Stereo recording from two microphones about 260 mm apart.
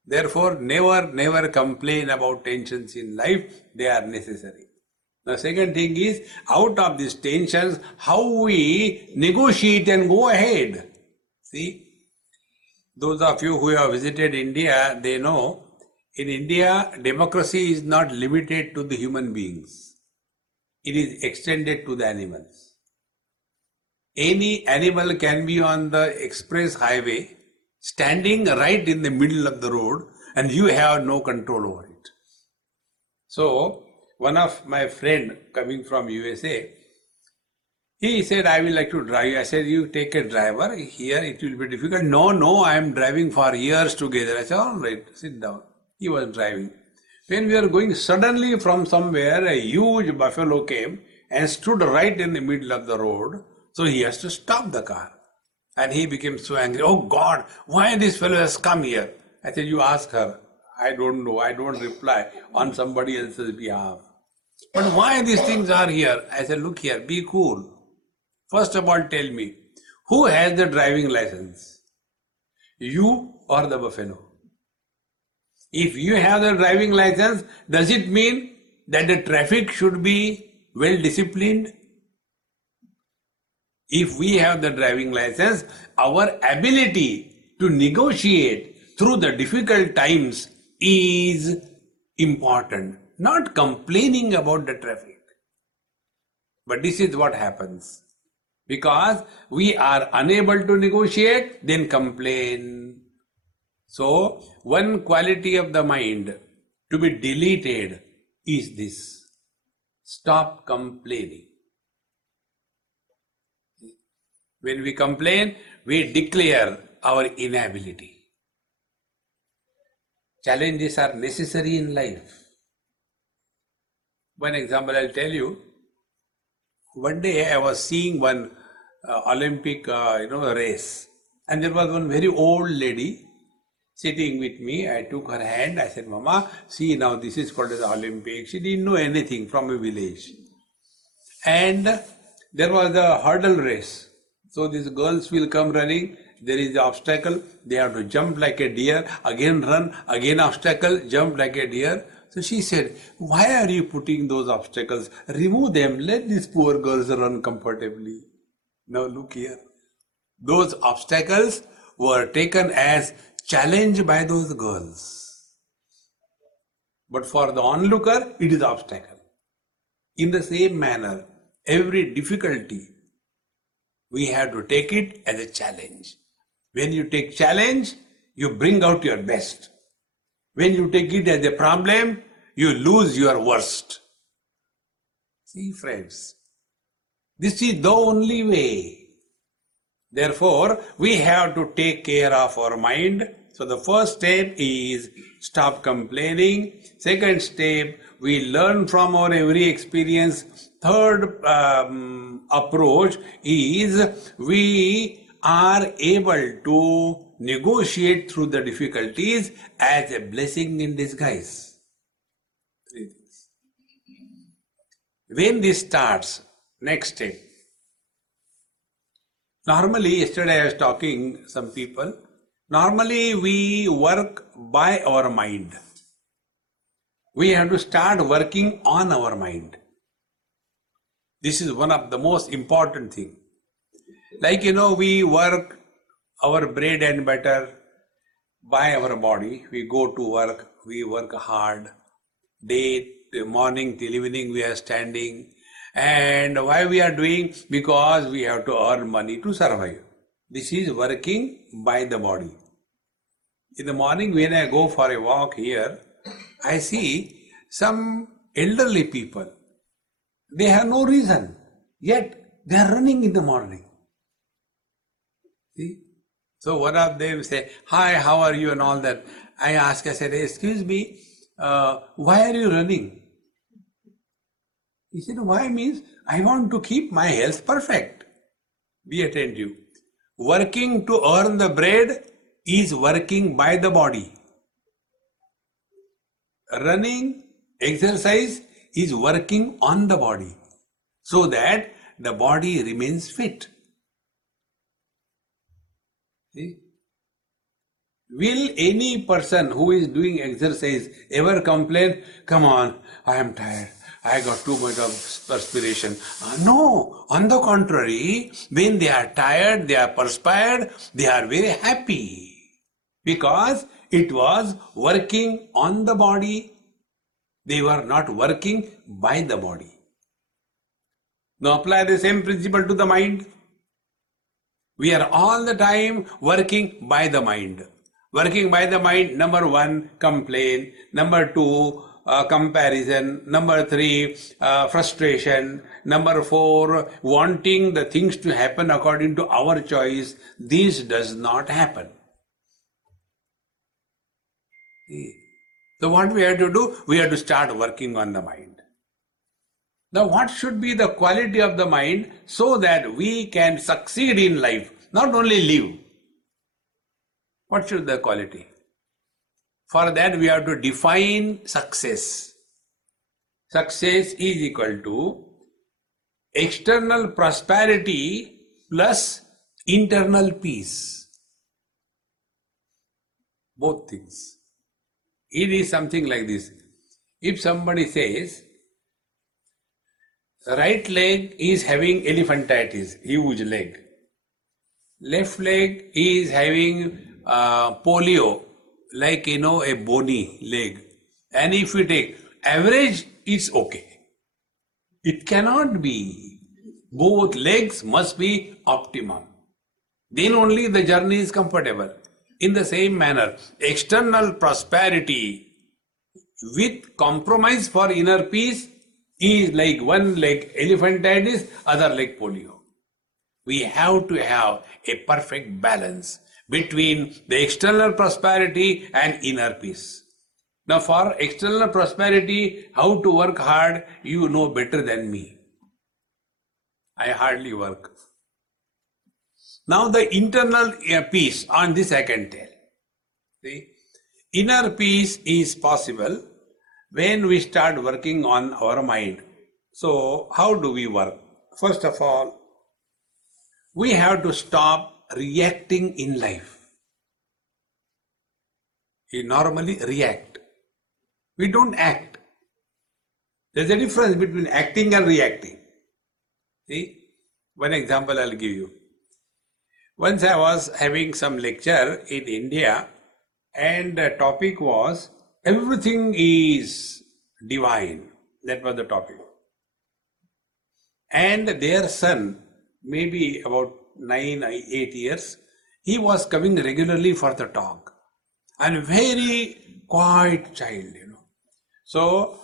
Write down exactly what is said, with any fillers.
Therefore, never, never complain about tensions in life. They are necessary. The second thing is, out of these tensions, how we negotiate and go ahead. See, those of you who have visited India, they know, in India, democracy is not limited to the human beings. It is extended to the animals. Any animal can be on the express highway, standing right in the middle of the road, and you have no control over it. So, one of my friend coming from U S A, he said, I will like to drive. I said, you take a driver, here it will be difficult. No, no, I am driving for years together. I said, all right, sit down. He was driving. When we were going, suddenly from somewhere, a huge buffalo came and stood right in the middle of the road. So he has to stop the car. And he became so angry. Oh God, why this fellow has come here? I said, you ask her. I don't know. I don't reply on somebody else's behalf. But why these things are here? I said, look here, be cool. First of all, tell me, who has the driving license? You or the buffalo? If you have the driving license, does it mean that the traffic should be well disciplined? If we have the driving license, our ability to negotiate through the difficult times is important. Not complaining about the traffic. But this is what happens. Because we are unable to negotiate, then complain. So, one quality of the mind to be deleted is this. Stop complaining. When we complain, we declare our inability. Challenges are necessary in life. One example I'll tell you. One day I was seeing one uh, Olympic uh, you know, race, and there was one very old lady sitting with me. I took her hand. I said, Mama, see now this is called as Olympic. She didn't know anything from a village. And there was a hurdle race. So these girls will come running. There is the obstacle. They have to jump like a deer, again run, again obstacle, jump like a deer. So she said, why are you putting those obstacles? Remove them. Let these poor girls run comfortably. Now look here. Those obstacles were taken as challenge by those girls. But for the onlooker, it is obstacle. In the same manner, every difficulty, we have to take it as a challenge. When you take challenge, you bring out your best. When you take it as a problem, you lose your worst. See, friends, this is the only way. Therefore, we have to take care of our mind. So the first step is stop complaining. Second step, we learn from our every experience. Third um, approach is we are able to negotiate through the difficulties as a blessing in disguise. Three things. When this starts, next step. Normally, yesterday I was talking some people, normally we work by our mind. We have to start working on our mind. This is one of the most important things. Like, you know, we work our bread and butter by our body. We go to work, we work hard. Day, morning till evening we are standing. And why we are doing? Because we have to earn money to survive. This is working by the body. In the morning when I go for a walk here, I see some elderly people. They have no reason, yet they are running in the morning. See? So one of them say, "Hi, how are you?" and all that. I ask, I said, "Excuse me, uh, why are you running?" He said, "Why means I want to keep my health perfect." Be attentive. Working to earn the bread is working by the body. Running, exercise is working on the body so that the body remains fit. See? Will any person who is doing exercise ever complain, "Come on, I am tired, I got too much of perspiration"? Uh, no, on the contrary, when they are tired, they are perspired, they are very happy because it was working on the body. They were not working by the body. Now apply the same principle to the mind. We are all the time working by the mind. Working by the mind, number one, complaint. Number two, uh, comparison. Number three, uh, frustration. Number four, wanting the things to happen according to our choice. This does not happen. So what we have to do? We have to start working on the mind. Now what should be the quality of the mind so that we can succeed in life, not only live? What should the quality? For that we have to define success. Success is equal to external prosperity plus internal peace. Both things. It is something like this. If somebody says, right leg is having elephantitis, huge leg. Left leg is having uh, polio, like you know a bony leg. And if you take average, it's okay. It cannot be. Both legs must be optimum. Then only the journey is comfortable. In the same manner, external prosperity with compromise for inner peace is like one leg elephantitis, other leg polio. We have to have a perfect balance between the external prosperity and inner peace. Now for external prosperity, how to work hard, you know better than me. I hardly work. Now the internal peace, on this I can tell. See, inner peace is possible when we start working on our mind. So how do we work? First of all, we have to stop reacting in life. We normally react. We don't act. There's a difference between acting and reacting. See, one example I'll give you. Once I was having some lecture in India and the topic was everything is divine. That was the topic. And their son, maybe about nine, eight years, he was coming regularly for the talk. And very quiet child, you know. So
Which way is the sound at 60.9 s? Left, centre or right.
Right.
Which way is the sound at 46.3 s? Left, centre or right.
Centre.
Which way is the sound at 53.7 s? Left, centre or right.
Centre.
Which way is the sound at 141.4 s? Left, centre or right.
Centre.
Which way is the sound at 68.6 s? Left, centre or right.
Centre.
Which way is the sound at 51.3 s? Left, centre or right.
Centre.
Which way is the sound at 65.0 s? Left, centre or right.
Centre.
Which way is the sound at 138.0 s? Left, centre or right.
Centre.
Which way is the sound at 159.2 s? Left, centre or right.
Centre.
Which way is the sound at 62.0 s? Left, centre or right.
Centre.